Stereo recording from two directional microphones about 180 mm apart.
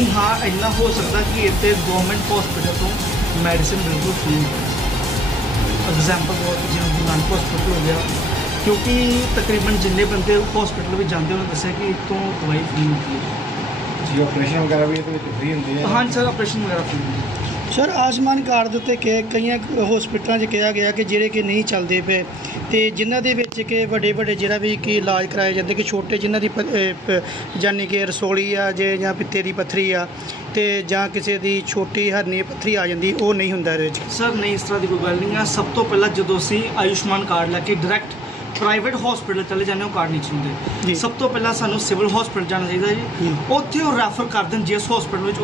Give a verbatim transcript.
हाँ इन्ना हो सकता कि इतने गौरमेंट हॉस्पिटल तो मेडिसिन बिल्कुल फ्री एग्जाम्पल जिवें गुरु नानक हॉस्पिटल हो गया, क्योंकि तकरीबन जिन्ने बंदे हॉस्पिटल भी जाते उन्होंने दस्सिया कि इतों दवाई फ्री होती है जी। ऑपरेशन वगैरह भी फ्री होंगे? हाँ सर ऑपरेशन वगैरह फ्री होंगे। सर आयुष्मान कार्ड के उत्ते कई हॉस्पिटलों कहा गया कि जिहड़े कि नहीं चलते पे तो जिन्हों के विच कि वड्डे वड्डे जिहड़ा भी कि इलाज कराए जाते कि छोटे जिन्हों की यानी कि रसोली आ जे जां पित्ते की पत्थरी आ तो जां किसी की छोटी हरनी पत्थरी आ जाती वो नहीं होंदा इहदे विच? सर नहीं इस तरह की कोई गल नहीं है। सब तो पहला जो असीं आयुष्मान कार्ड लैके डायरैक्ट प्राइवेट हॉस्पिटल चले जाने कार्ड नहीं चलते। सब तो पहला सानू सिविल हॉस्पिटल जाना चाहिए जी, उत्थे वो रैफर कर दें जिस हॉस्पिटल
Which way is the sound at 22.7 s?
45° right (ahead or behind).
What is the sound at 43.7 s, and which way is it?
Speech, 5° left (ahead or behind).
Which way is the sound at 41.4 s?
5° left (ahead or behind).